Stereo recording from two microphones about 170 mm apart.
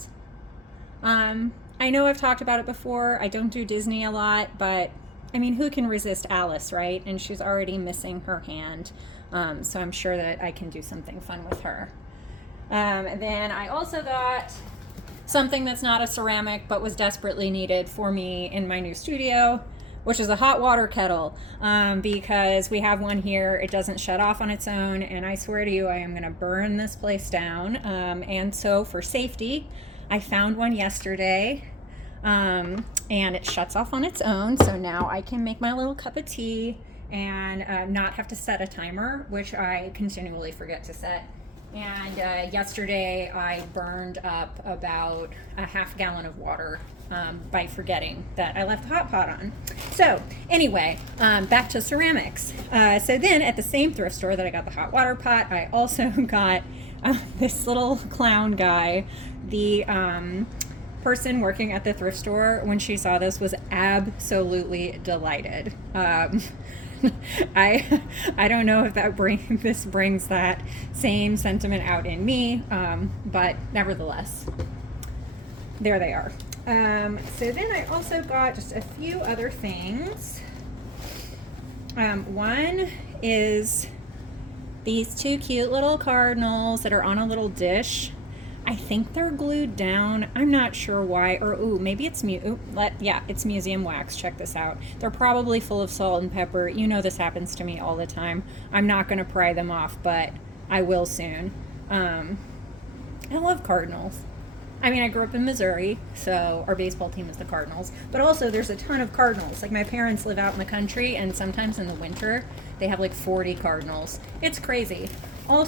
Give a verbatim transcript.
Um, I know I've talked about it before. I don't do Disney a lot, but I mean, who can resist Alice, right? And she's already missing her hand. Um, so I'm sure that I can do something fun with her. Um, and then I also got something that's not a ceramic, but was desperately needed for me in my new studio, which is a hot water kettle, um, because we have one here. It doesn't shut off on its own, and I swear to you, I am gonna burn this place down. Um, and so for safety, I found one yesterday, um, and it shuts off on its own. So now I can make my little cup of tea and uh, not have to set a timer, which I continually forget to set. And uh, yesterday I burned up about a half gallon of water um, by forgetting that I left the hot pot on. So anyway, um, back to ceramics. Uh, so then at the same thrift store that I got the hot water pot, I also got uh, this little clown guy. The um, person working at the thrift store, when she saw this, was absolutely delighted. Um, I I don't know if that bring this brings that same sentiment out in me, um, but nevertheless, there they are. Um, so then I also got just a few other things. Um, one is these two cute little cardinals that are on a little dish. I think they're glued down. I'm not sure why. Or, ooh, maybe it's, mu ooh, let, yeah, it's museum wax. Check this out. They're probably full of salt and pepper. You know this happens to me all the time. I'm not going to pry them off, but I will soon. Um, I love cardinals. I mean, I grew up in Missouri, so our baseball team is the Cardinals. But also, there's a ton of cardinals. Like, my parents live out in the country, and sometimes in the winter, they have like forty cardinals. It's crazy. Also,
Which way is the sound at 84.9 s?
35° right (ahead or behind).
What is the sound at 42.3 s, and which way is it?
A woman's voice, 70° right (ahead or behind).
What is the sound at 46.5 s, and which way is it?
A woman's voice, 60° right (ahead or behind).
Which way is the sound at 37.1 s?
75° right (ahead or behind).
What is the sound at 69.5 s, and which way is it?
Speech, 50° right (ahead or behind).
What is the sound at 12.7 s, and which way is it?
A man's voice, 30° right (ahead or behind).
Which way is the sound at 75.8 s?
60° right (ahead or behind).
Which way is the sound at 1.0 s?
35° right (ahead or behind).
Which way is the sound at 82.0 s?
60° right (ahead or behind).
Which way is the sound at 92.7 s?
35° right (ahead or behind).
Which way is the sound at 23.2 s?
40° right (ahead or behind).